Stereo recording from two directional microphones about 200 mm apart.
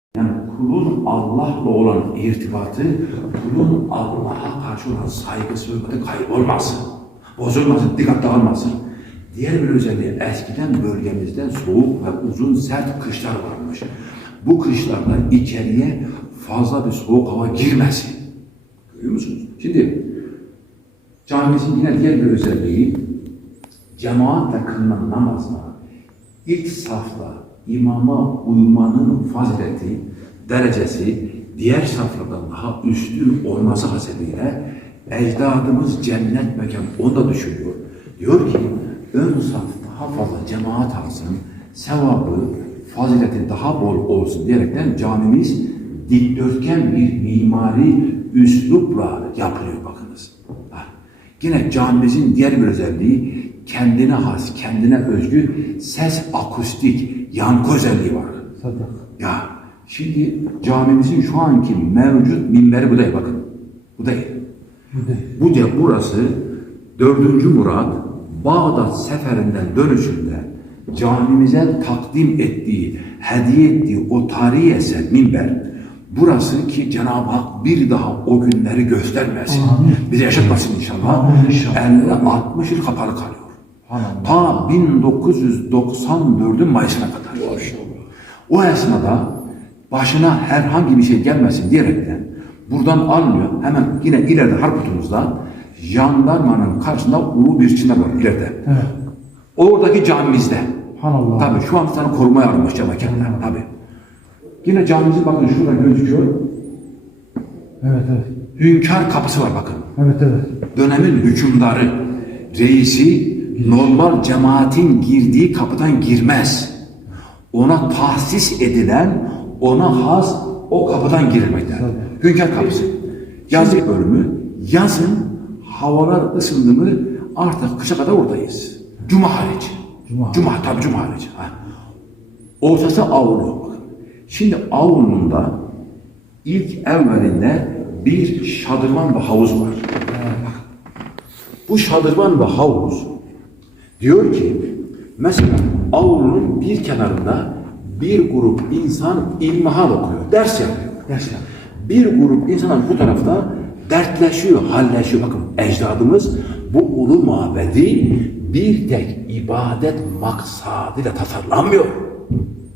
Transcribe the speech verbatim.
Yani kulun Allah'la olan irtibatı, kulun Allah'a karşı olan saygısı, hürmeti kaybolmasın, bozulmasın, dikkat dağılmasın. Diğer bir özelliği, eskiden bölgemizde soğuk ve uzun sert kışlar varmış. Bu kışlarda içeriye fazla bir soğuk hava girmesin. Görüyor musunuz? Şimdi camimizin yine diğer bir özelliği, cemaatle kılınan namazda ilk safla imama uymanın fazileti, derecesi diğer saflardan daha üstün olması hasebiyle ecdadımız cennet mekan onu da düşünüyor. Diyor ki ön saf daha fazla cemaat alsın, sevabı, fazileti daha bol olsun diyerekten camimiz dikdörtgen bir mimari üslupla yapılıyor bakınız. Ha. Yine camimizin diğer bir özelliği kendine has, kendine özgü ses akustik yankı özelliği var. Sadak. Ya şimdi camimizin şu anki mevcut minberi bu değil bakın. Bu değil. Bu değil. Bu de burası dördüncü Murat Bağdat seferinden dönüşünde camimize takdim ettiği, hediye ettiği o tarihi eser minber. Burası ki Cenab-ı Hak bir daha o günleri göstermesin. Bize yaşatmasın inşallah. elli altmış yıl kapalı kalıyor. Amin. Ta bin dokuz yüz doksan dördün Mayıs'ına kadar. Maşallah. O esnada başına herhangi bir şey gelmesin diyerekten buradan alınıyor. Hemen yine ileride Harput'umuzda jandarmanın karşısında ulu bir çimen var ileride. Evet. Oradaki camimizde. Allah. Tabii şu an sana korumaya alınmış cemakenler. Tabii. Yine camimizin bakın şurada gözüküyor. Evet evet. Hünkâr kapısı var bakın. Evet evet. Dönemin hükümdarı, reisi normal cemaatin girdiği kapıdan girmez. Ona tahsis edilen, ona has o kapıdan girilmekten. Hünkâr kapısı. Yazlık bölümü, yazın havalar ısındı mı artık kışa kadar oradayız. Cuma hariç. Cuma, Cuma tabii Cuma hariç. Ha. Ortası avlu. Şimdi avlunun da ilk evvelinde bir şadırvan ve havuz var. Bak, bu şadırvan ve havuz diyor ki mesela avlunun bir kenarında bir grup insan ilmihal okuyor, ders yapıyor. Ders yapıyor. Bir grup insanlar bu tarafta dertleşiyor, halleşiyor. Bakın ecdadımız bu ulu mabedi bir tek ibadet maksadıyla tasarlanmıyor.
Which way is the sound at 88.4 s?
15° left (ahead or behind).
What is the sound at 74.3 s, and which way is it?
A man's voice, 15° left (ahead or behind).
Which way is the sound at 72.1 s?
15° left (ahead or behind).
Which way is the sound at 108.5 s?
15° left (ahead or behind).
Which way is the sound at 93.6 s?
15° left (ahead or behind).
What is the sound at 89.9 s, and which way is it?
A man's voice, 15° left (ahead or behind).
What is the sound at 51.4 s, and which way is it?
A man's voice, 15° left (ahead or behind).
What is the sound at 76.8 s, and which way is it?
A man's voice, 15° left (ahead or behind).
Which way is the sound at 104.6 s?
15° left (ahead or behind).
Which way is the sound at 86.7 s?
15° left (ahead or behind).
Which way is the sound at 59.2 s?
15° left (ahead or behind).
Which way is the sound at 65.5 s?
10° left (ahead or behind).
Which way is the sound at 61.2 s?
15° left (ahead or behind).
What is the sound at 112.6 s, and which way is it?
A man's voice, 15° left (ahead or behind).